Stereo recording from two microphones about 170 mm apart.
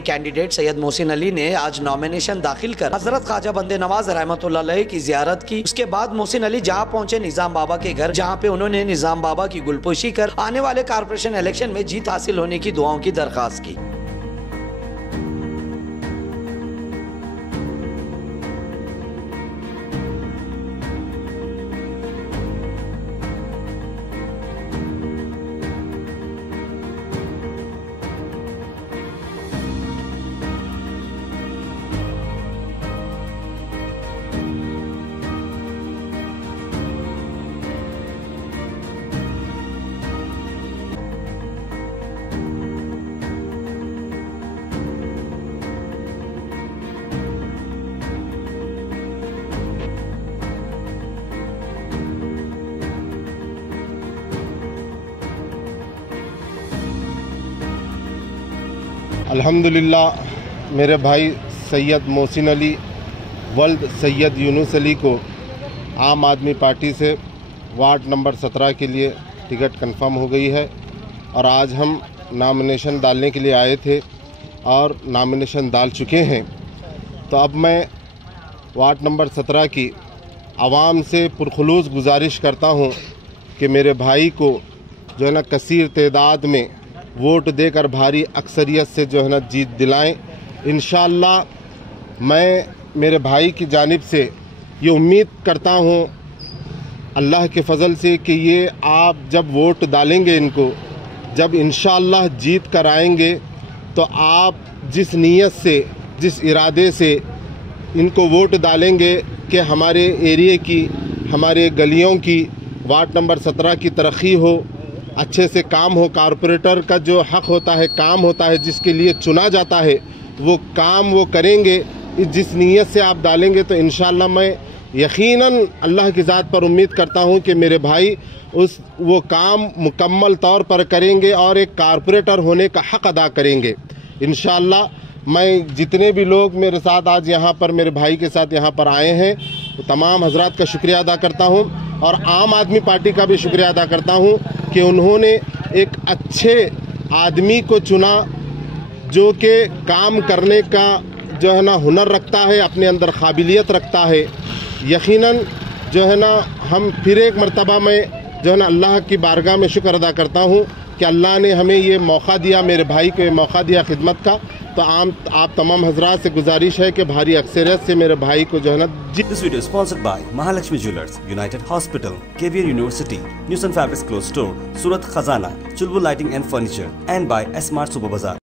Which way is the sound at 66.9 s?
45° left (ahead or behind).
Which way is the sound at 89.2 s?
45° left (ahead or behind).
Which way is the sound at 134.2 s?
45° left (ahead or behind).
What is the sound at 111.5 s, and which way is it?
Speech, 45° left (ahead or behind).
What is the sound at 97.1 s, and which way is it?
Speech, 50° left (ahead or behind).